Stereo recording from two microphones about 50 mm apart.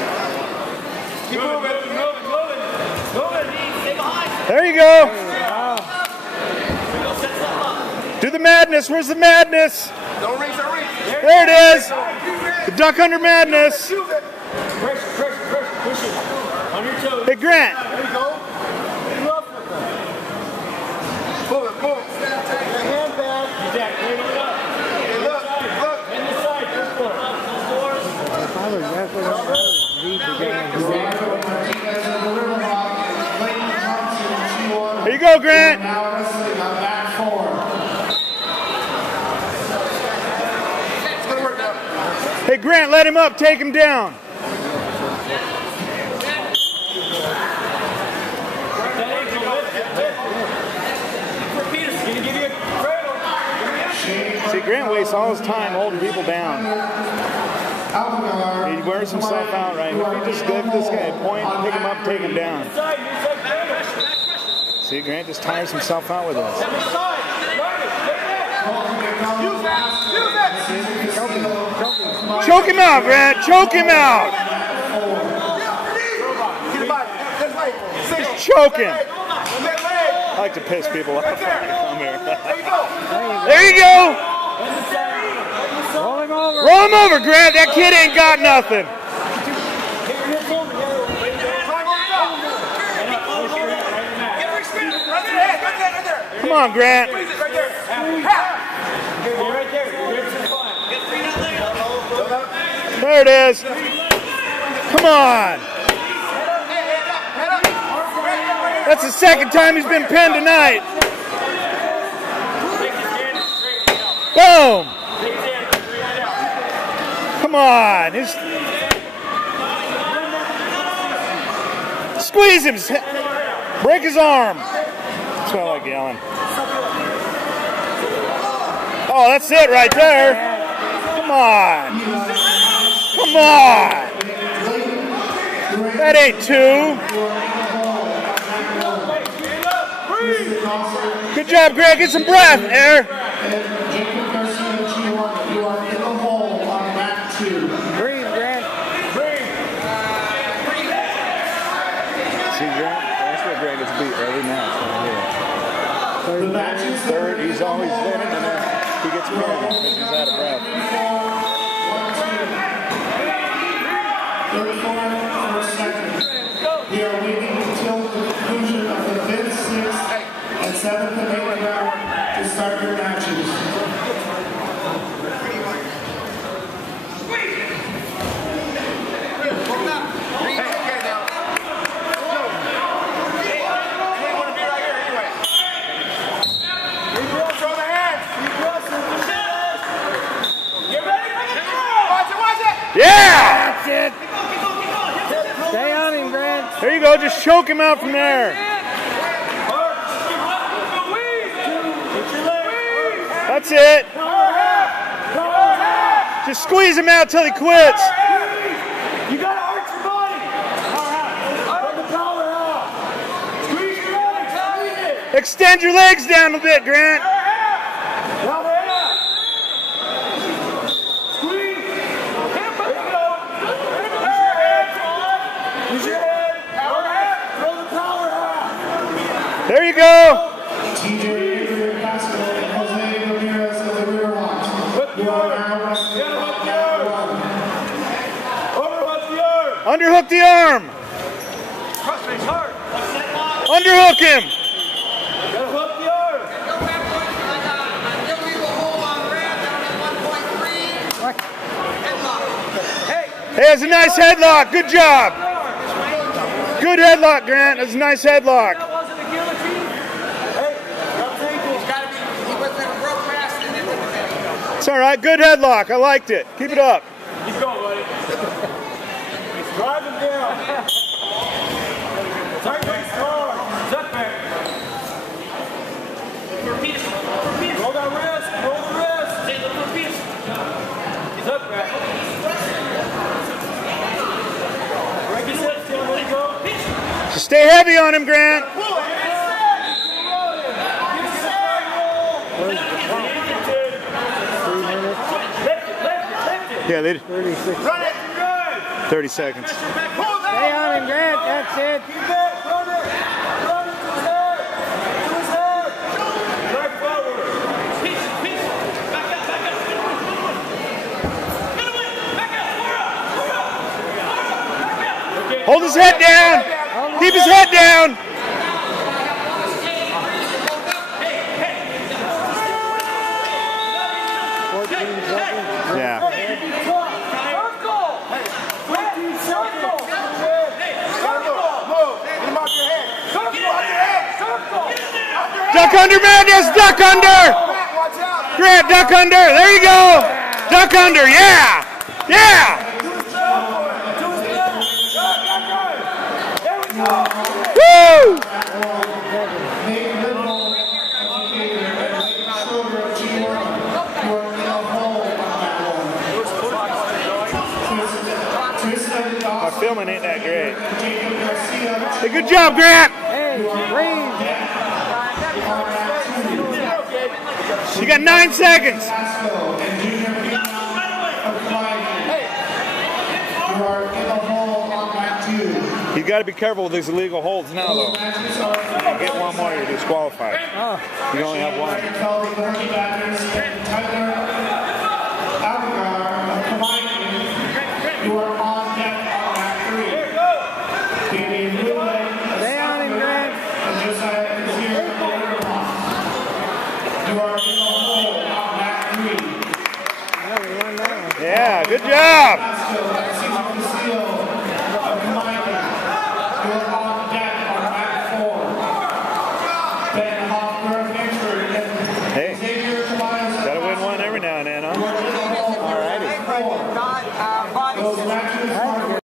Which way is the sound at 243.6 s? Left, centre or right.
Centre.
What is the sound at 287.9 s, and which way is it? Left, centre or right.
A man's voice, centre.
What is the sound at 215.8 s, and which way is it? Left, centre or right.
Speech, centre.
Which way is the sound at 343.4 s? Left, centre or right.
Left.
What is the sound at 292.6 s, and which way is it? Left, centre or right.
Basketball bounce, left.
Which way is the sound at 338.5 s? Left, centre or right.
Centre.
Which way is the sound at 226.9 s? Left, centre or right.
Left.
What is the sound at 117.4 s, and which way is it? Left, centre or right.
Speech, centre.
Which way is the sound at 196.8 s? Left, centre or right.
Right.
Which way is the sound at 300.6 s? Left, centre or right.
Left.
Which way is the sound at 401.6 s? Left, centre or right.
Right.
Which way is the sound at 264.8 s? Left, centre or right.
Centre.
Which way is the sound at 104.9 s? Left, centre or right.
Centre.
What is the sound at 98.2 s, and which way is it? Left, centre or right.
Speech, left.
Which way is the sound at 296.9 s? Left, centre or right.
Centre.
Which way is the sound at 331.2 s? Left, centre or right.
Left.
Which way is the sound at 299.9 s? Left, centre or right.
Left.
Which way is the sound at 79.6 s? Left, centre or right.
Centre.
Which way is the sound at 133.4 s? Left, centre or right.
Centre.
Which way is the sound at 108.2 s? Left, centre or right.
Centre.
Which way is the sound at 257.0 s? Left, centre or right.
Centre.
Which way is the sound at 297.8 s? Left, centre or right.
Left.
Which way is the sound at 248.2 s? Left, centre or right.
Centre.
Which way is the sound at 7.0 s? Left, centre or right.
Left.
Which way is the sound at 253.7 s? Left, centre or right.
Centre.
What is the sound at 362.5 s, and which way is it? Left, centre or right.
A man's voice, right.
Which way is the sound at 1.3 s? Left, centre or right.
Left.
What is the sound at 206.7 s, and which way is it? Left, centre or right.
A man's voice, centre.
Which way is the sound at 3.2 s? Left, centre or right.
Left.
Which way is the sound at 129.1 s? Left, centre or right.
Centre.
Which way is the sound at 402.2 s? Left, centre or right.
Centre.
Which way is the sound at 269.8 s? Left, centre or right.
Left.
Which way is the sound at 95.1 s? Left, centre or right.
Left.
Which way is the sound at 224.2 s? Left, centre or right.
Left.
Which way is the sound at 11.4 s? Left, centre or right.
Centre.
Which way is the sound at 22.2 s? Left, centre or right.
Centre.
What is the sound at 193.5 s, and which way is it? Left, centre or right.
Crowd, left.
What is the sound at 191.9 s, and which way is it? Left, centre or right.
Chatter, left.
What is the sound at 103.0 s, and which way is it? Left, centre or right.
A man's voice, centre.